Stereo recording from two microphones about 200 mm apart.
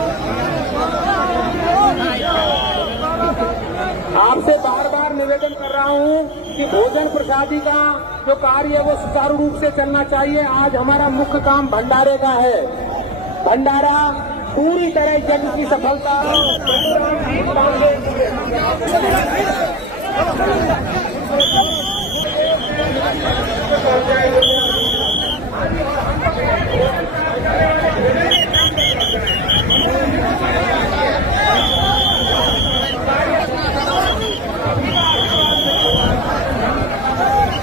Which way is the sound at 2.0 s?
15° right (ahead or behind).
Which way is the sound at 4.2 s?
30° left (ahead or behind).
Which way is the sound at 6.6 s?
30° left (ahead or behind).